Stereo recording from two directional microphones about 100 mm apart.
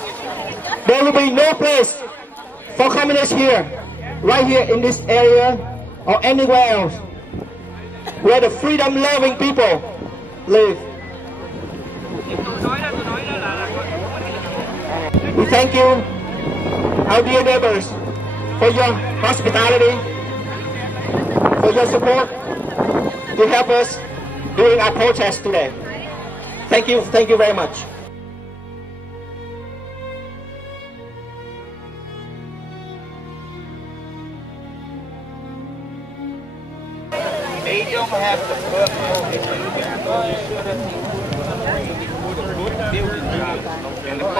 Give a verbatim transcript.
There will be no place for communists here, right here in this area or anywhere else, where the freedom-loving people live. We thank you, our dear neighbors, for your hospitality, for your support to help us during our protest today. Thank you, thank you very much. They don't have the personal building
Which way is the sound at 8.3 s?
15° left (ahead or behind).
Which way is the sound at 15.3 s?
15° left (ahead or behind).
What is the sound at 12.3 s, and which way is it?
Vehicle, 20° left (ahead or behind).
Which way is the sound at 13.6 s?
15° left (ahead or behind).